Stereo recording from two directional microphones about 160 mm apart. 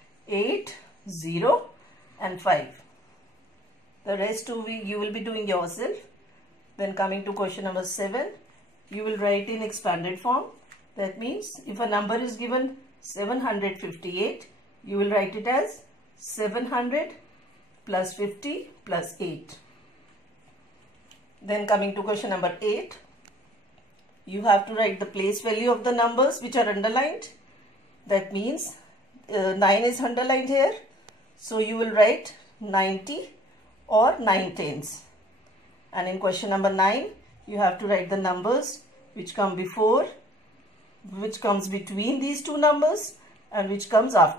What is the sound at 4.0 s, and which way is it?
A woman's voice, 20° left (ahead or behind).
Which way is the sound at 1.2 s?
20° left (ahead or behind).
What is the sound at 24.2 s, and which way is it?
A woman's voice, 30° left (ahead or behind).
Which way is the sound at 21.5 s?
25° left (ahead or behind).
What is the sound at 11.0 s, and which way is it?
A woman's voice, 25° left (ahead or behind).